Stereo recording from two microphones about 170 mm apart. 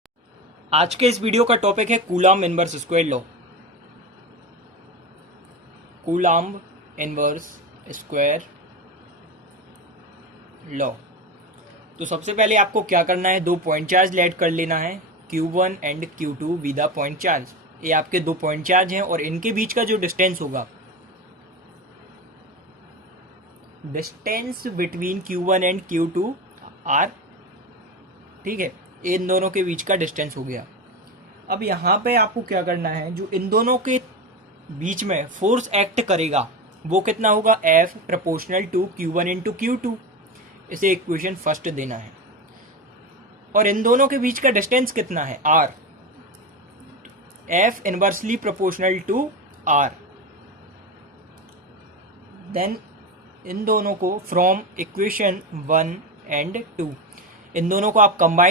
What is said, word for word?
आज के इस वीडियो का टॉपिक है coulomb inverse square law. Coulomb inverse square law. तो सबसे पहले आपको क्या करना है, दो पॉइंट चार्ज लेट कर लेना है, Q one and Q to with a point charge. ये आपके दो पॉइंट चार्ज हैं और इनके बीच का जो डिस्टेंस होगा, distance between Q one and Q to are, ठीक है, इन दोनों के बीच का डिस्टेंस हो गया। अब यहाँ पे आपको क्या करना है, जो इन दोनों के बीच में फोर्स एक्ट करेगा वो कितना होगा, F proportional to Q one into Q to. इसे इक्वेशन फर्स्ट देना है। और इन दोनों के बीच का डिस्टेंस कितना है, R, F inversely proportional to R। Then in दोनों को from equation one and to, इन दोनों को आप कंबाइन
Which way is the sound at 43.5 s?
55° right (ahead or behind).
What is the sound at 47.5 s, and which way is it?
Speech, 50° right (ahead or behind).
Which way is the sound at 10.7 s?
50° right (ahead or behind).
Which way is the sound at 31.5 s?
65° right (ahead or behind).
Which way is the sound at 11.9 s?
45° right (ahead or behind).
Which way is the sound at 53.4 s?
60° right (ahead or behind).